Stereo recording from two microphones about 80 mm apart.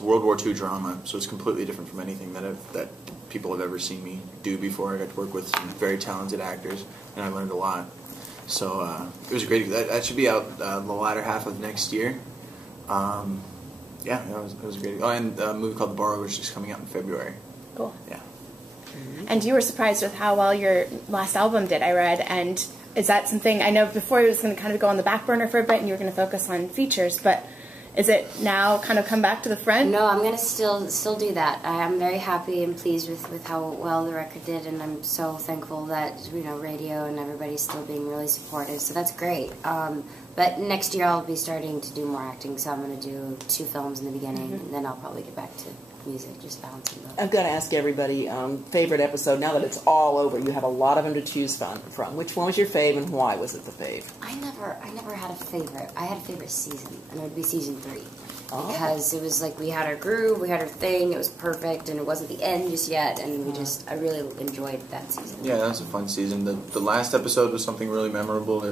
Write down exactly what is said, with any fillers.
World War Two drama, so it's completely different from anything that I've, that people have ever seen me do before. I got to work with some very talented actors, and I learned a lot. So uh, it was great. That, that should be out uh, the latter half of next year. Um, yeah, it was, it was great. Oh, and a movie called The Borrower, which is coming out in February. Cool. Yeah. And you were surprised with how well your last album did, I read, and is that something, I know before it was going to kind of go on the back burner for a bit and you were going to focus on features, but is it now kind of come back to the front? No, I'm going to still still do that. I'm very happy and pleased with, with how well the record did, and I'm so thankful that, you know, radio and everybody's still being really supportive, so that's great. Um, but next year I'll be starting to do more acting, so I'm going to do two films in the beginning, mm-hmm. and then I'll probably get back to music, just balancing them. I'm going to ask everybody, um, favorite episode, now that it's all over, you have a lot of them to choose from. from. Which one was your fave and why was it the fave? I never I never had a favorite. I had a favorite season, and it would be season three. Oh. Because it was like we had our groove, we had our thing, it was perfect, and it wasn't the end just yet, and we just, I really enjoyed that season. Yeah, that was a fun season. The, the last episode was something really memorable.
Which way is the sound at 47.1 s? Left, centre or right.
Left.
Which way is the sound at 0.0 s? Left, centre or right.
Centre.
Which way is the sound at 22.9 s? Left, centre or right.
Centre.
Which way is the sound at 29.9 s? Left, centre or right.
Centre.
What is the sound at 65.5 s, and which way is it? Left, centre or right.
Speech, centre.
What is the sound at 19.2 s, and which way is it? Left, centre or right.
Speech, centre.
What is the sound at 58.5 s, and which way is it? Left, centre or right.
A woman's voice, centre.